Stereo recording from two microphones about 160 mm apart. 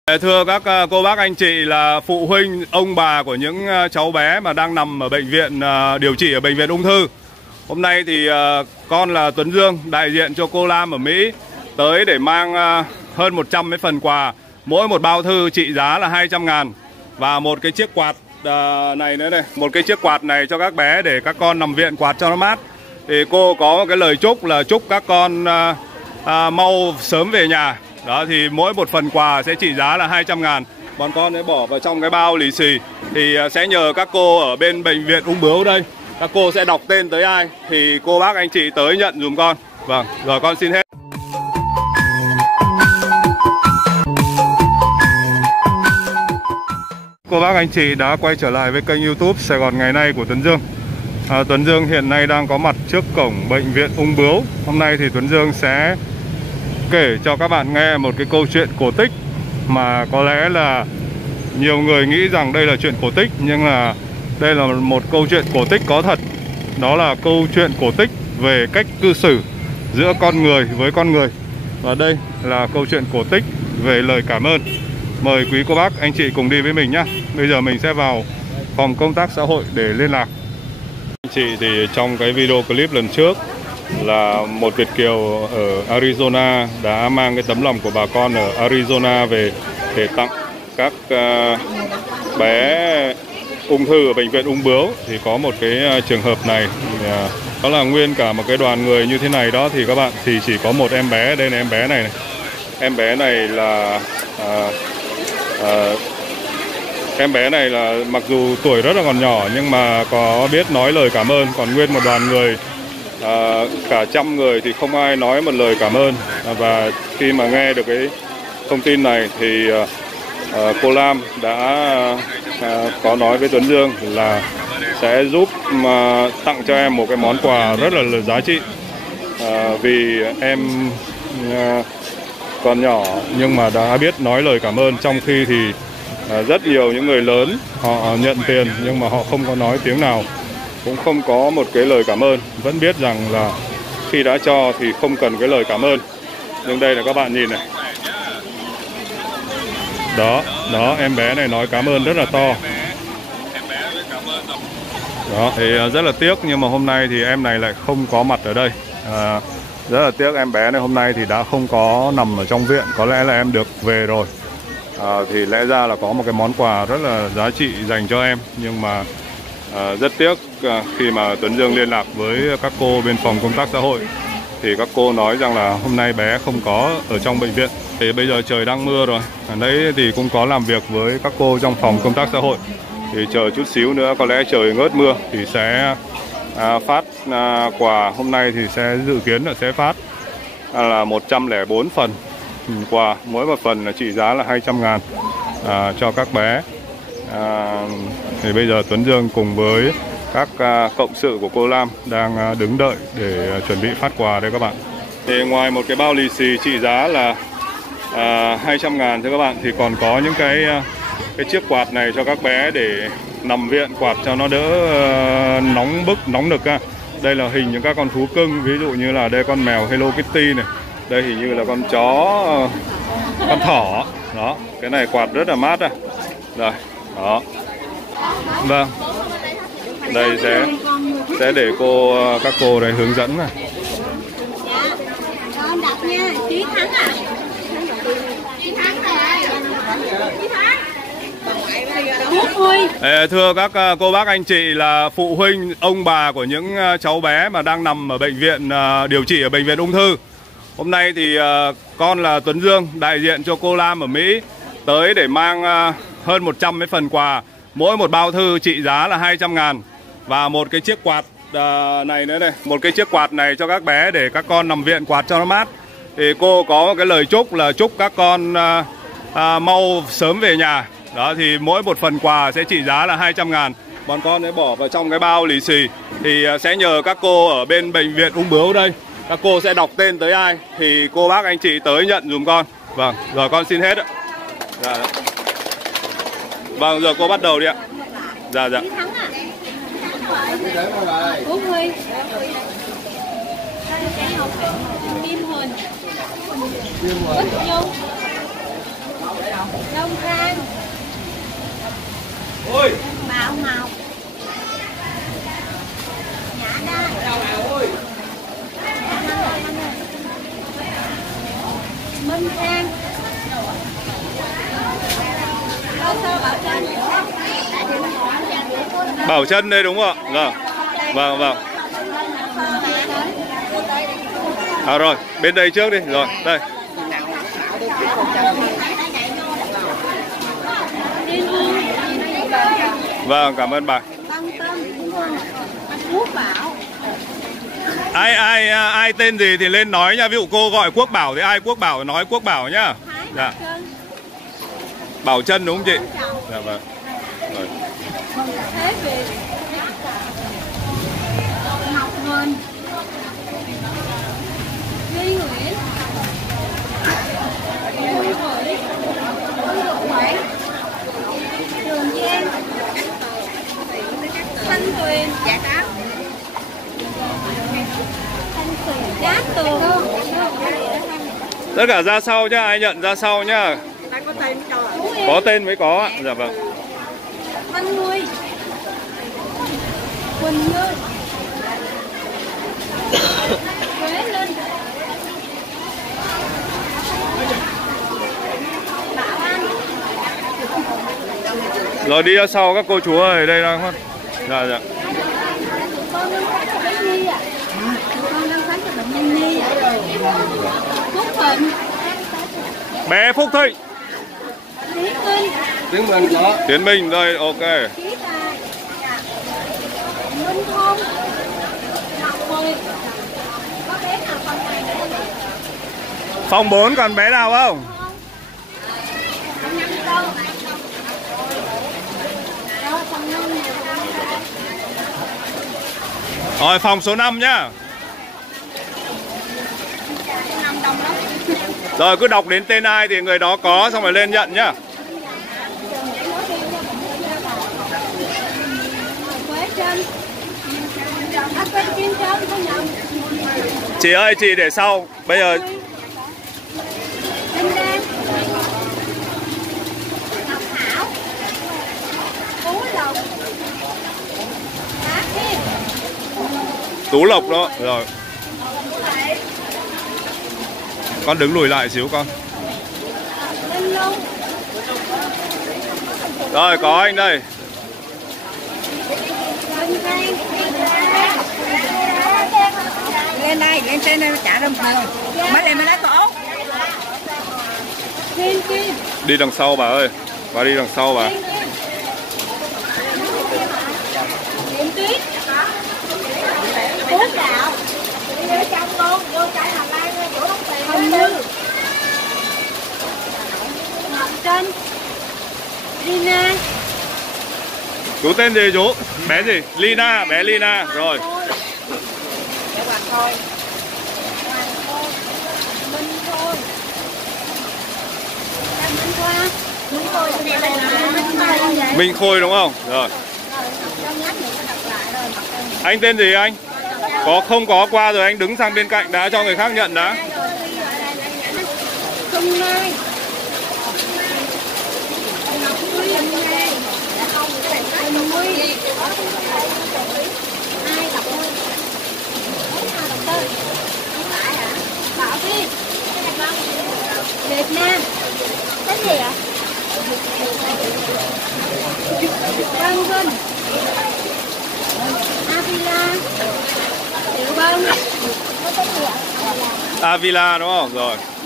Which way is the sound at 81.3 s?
Centre (ahead or behind).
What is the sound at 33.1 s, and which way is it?
A man's voice, 10° left (ahead or behind).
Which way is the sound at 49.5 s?
5° right (ahead or behind).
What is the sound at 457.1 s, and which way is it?
Speech, centre (ahead or behind).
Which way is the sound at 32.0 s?
Centre (ahead or behind).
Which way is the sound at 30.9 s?
25° left (ahead or behind).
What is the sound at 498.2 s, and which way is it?
Speech, 5° right (ahead or behind).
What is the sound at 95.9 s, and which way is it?
Speech, centre (ahead or behind).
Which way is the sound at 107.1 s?
Centre (ahead or behind).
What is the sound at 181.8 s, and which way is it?
Speech, 5° right (ahead or behind).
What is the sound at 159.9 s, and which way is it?
Speech, 15° right (ahead or behind).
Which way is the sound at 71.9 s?
30° right (ahead or behind).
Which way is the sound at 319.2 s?
Centre (ahead or behind).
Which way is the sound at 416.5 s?
15° right (ahead or behind).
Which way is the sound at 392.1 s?
Centre (ahead or behind).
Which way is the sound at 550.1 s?
5° left (ahead or behind).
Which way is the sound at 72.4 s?
10° right (ahead or behind).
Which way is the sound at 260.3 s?
5° left (ahead or behind).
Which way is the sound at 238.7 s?
70° right (ahead or behind).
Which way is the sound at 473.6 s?
55° right (ahead or behind).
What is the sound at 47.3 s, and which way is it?
Speech, 5° right (ahead or behind).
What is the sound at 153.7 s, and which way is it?
Vehicle, centre (ahead or behind).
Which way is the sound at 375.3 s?
5° left (ahead or behind).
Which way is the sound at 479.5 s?
10° right (ahead or behind).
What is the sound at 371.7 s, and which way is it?
Speech, 5° left (ahead or behind).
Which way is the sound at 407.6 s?
5° left (ahead or behind).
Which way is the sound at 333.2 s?
Centre (ahead or behind).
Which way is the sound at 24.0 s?
5° right (ahead or behind).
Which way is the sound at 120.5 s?
Centre (ahead or behind).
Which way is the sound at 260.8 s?
25° left (ahead or behind).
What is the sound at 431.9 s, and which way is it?
Speech, 5° right (ahead or behind).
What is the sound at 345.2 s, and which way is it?
Speech, 5° left (ahead or behind).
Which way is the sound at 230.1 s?
Centre (ahead or behind).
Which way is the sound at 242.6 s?
Centre (ahead or behind).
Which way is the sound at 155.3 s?
Centre (ahead or behind).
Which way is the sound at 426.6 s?
Centre (ahead or behind).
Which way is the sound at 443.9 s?
Centre (ahead or behind).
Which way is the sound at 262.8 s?
10° right (ahead or behind).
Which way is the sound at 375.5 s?
15° left (ahead or behind).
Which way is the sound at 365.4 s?
90° right.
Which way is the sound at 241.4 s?
65° right (ahead or behind).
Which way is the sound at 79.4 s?
25° right (ahead or behind).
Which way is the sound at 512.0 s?
Centre (ahead or behind).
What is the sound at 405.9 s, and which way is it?
Speech, 90° right.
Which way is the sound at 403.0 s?
10° right (ahead or behind).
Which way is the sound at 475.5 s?
90° right.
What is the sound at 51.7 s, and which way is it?
Speech, 5° left (ahead or behind).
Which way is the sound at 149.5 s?
Centre (ahead or behind).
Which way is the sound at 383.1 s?
40° right (ahead or behind).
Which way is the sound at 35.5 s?
40° right (ahead or behind).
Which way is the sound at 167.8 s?
Centre (ahead or behind).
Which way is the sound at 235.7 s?
25° left (ahead or behind).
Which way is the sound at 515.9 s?
5° right (ahead or behind).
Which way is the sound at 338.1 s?
5° left (ahead or behind).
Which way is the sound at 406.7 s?
Centre (ahead or behind).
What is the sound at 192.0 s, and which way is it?
Speech, 5° right (ahead or behind).